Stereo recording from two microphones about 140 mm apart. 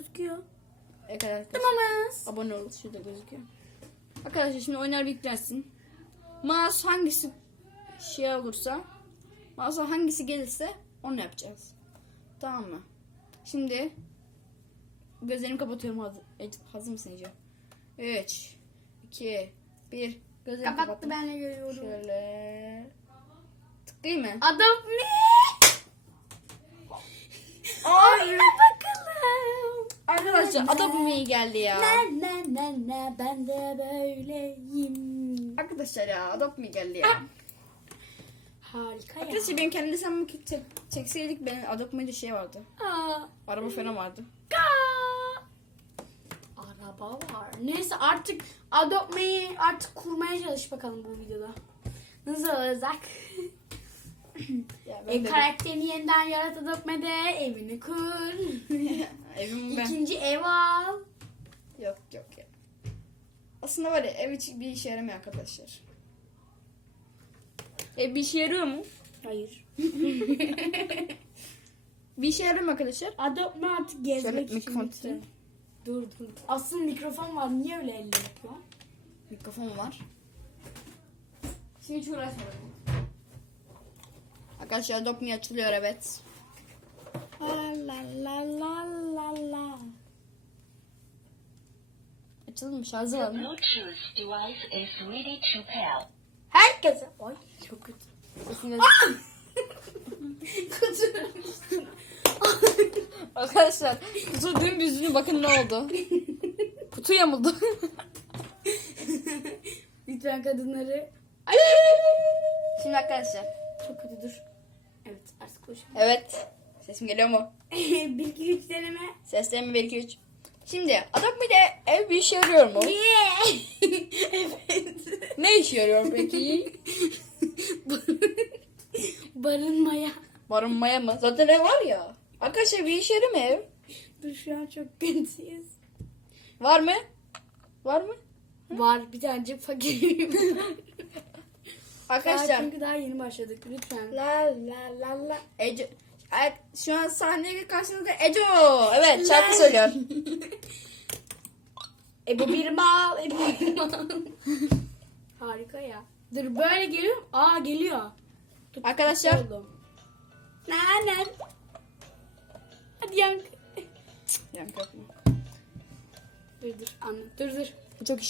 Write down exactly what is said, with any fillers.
Gözüküyor. Evet. Tamamız. Abone ol. Şurada gözüküyor. Arkadaşlar şimdi oynar yüklensin. Mouse hangisi şey olursa, mouse hangisi gelirse onu yapacağız. Tamam mı? Şimdi gözlerimi kapatıyorum. Hazır, hazır mısın Ece? üç, iki, bir. Gözlerimi kapattı. Kapattım. Ben de görüyorum. Şöyle. Tıklayayım mı? Adam ne? Ay bakalım. Arkadaşlar Adobe Me geldi ya. Ne ne ne ne ben de böyleyim. Arkadaşlar ya Adobe Me geldi ya. Ah. Harika ya. Arkadaşlar benim kendi desem çek, çekseydik benim Adobe Me'de şey vardı. Aa. Araba falan vardı. Aa. Araba var. Neyse artık Adobe Me'yi artık kurmaya çalış bakalım bu videoda. Nasıl olacak? e, karakterini yeniden yarat Adobe Me'de evini kur. Evim ben. İkinci ev al. Yok yok ya. Aslında var ya ev hiç bir işe yaramıyor arkadaşlar. Ev bir işe yarıyor mu? Hayır. Bir işe yaramıyor arkadaşlar. Adobe Me artık gezmek şöyle için. Dur dur. Aslında mikrofon var. Niye öyle elle yapıyor? Mikrofon var. Şimdi hiç uğraşmadım. Arkadaşlar Adobe Me açılıyor evet. La la la la la. Açılmış hazır mı? Herkese. Ay çok kötü. Arkadaşlar kutu dün yüzünü bakın ne oldu. Kutu yamuldu. Lütfen kadınları. Şimdi arkadaşlar çok kötü dur. Evet artık konuşalım. Evet. Sesim geliyor mu? bir iki üç deneme. Ses deneme bir iki üç. Şimdi Adobe Me'de ev bir işe yarıyor mu? Evet. Ne işe yarıyor peki? Barınmaya. Barınmaya mı? Zaten ev var ya. Arkadaşlar bir işe yarıyor mu ev? Dur şu an çok kötüyüz. Var mı? Var mı? Hı? Var. Bir tane fakirim. Arkadaşlar. Çünkü daha yeni başladık lütfen. La la la la. Ece. Şu an sahneye karşınızda Eco. Evet şarkı söylüyor. Ebo bir mal. Ebo bir mal. Harika ya. Dur böyle geliyor. Aa geliyor. Tut, arkadaşlar. Nanen. Hadi yank. Yank yapma. Dur dur anlat. Dur dur. Bu çok işe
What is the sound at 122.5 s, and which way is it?
A child's voice, 25° left (ahead or behind).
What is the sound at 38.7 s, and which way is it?
Child singing, 25° right (ahead or behind).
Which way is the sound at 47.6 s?
35° right (ahead or behind).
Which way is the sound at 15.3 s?
50° left (ahead or behind).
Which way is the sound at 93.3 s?
10° right (ahead or behind).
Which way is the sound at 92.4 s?
30° left (ahead or behind).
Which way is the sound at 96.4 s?
15° right (ahead or behind).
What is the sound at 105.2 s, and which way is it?
Speech, 40° left (ahead or behind).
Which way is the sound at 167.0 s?
35° right (ahead or behind).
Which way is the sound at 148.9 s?
40° left (ahead or behind).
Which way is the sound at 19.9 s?
55° left (ahead or behind).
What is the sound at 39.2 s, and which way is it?
A woman's voice, 50° left (ahead or behind).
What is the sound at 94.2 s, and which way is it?
A woman's voice, 90° right.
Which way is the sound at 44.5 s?
10° right (ahead or behind).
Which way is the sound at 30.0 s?
50° left (ahead or behind).